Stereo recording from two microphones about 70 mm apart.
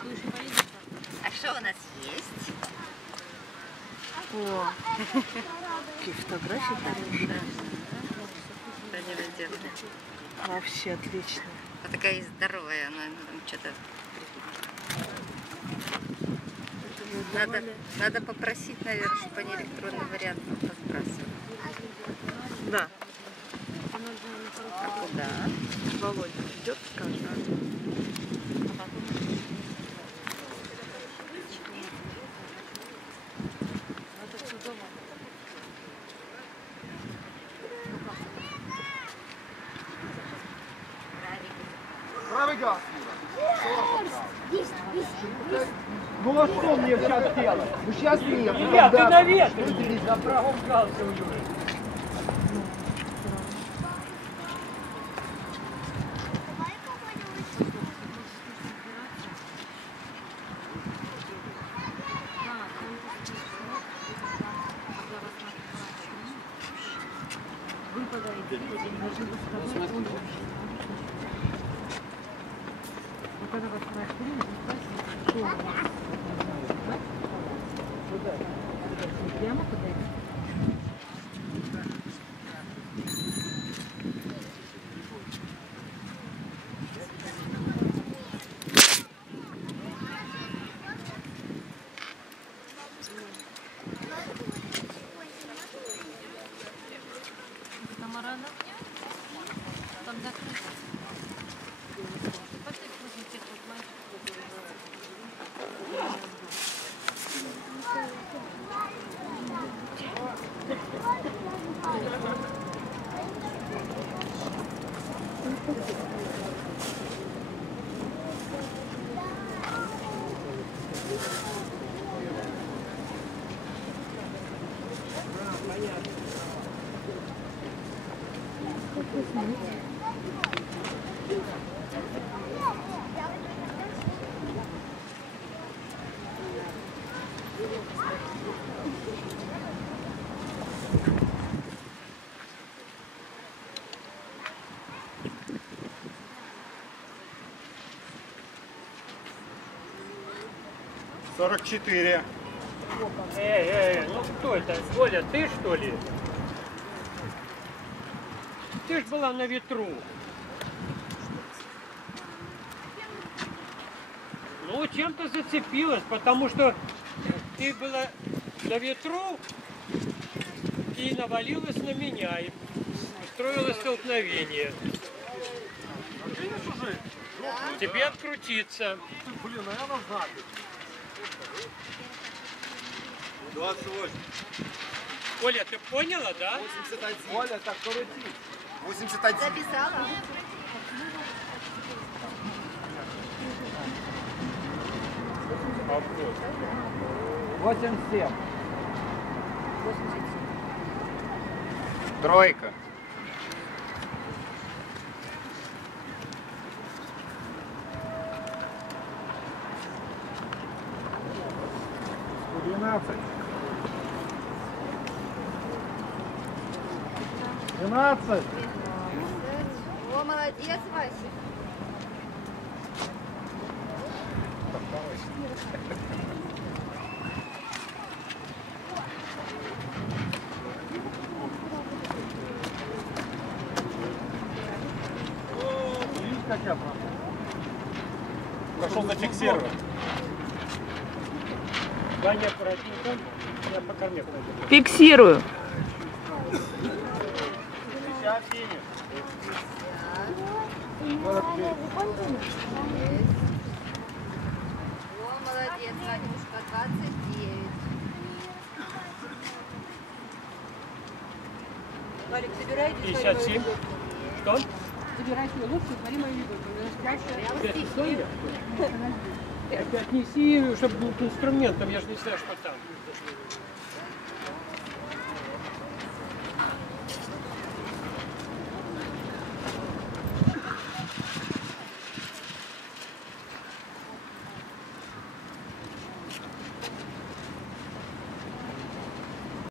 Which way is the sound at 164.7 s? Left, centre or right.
Centre.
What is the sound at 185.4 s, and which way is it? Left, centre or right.
Speech, left.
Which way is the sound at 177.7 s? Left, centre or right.
Centre.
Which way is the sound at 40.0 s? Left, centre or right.
Centre.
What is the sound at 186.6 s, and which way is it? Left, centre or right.
Speech, centre.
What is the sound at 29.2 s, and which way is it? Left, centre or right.
Vehicle, left.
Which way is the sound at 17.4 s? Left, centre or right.
Left.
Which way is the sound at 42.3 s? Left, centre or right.
Centre.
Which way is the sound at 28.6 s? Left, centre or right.
Centre.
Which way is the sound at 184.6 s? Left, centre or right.
Centre.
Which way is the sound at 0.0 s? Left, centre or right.
Centre.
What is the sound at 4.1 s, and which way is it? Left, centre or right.
Speech, centre.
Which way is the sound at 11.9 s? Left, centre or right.
Centre.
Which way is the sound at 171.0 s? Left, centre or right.
Centre.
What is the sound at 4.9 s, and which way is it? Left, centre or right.
Speech, left.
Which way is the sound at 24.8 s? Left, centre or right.
Centre.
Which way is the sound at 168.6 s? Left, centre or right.
Centre.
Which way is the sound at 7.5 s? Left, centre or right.
Centre.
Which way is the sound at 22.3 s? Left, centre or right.
Centre.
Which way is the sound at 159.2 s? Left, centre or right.
Right.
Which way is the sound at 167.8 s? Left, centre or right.
Right.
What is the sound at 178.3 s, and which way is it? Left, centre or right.
Speech, centre.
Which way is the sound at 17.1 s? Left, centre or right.
Centre.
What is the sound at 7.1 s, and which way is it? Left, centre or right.
Speech, centre.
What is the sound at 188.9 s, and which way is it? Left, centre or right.
Speech, left.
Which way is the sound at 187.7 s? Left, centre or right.
Centre.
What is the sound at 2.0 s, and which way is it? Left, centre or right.
Speech, centre.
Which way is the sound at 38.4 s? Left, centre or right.
Centre.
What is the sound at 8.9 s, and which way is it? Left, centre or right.
Speech, centre.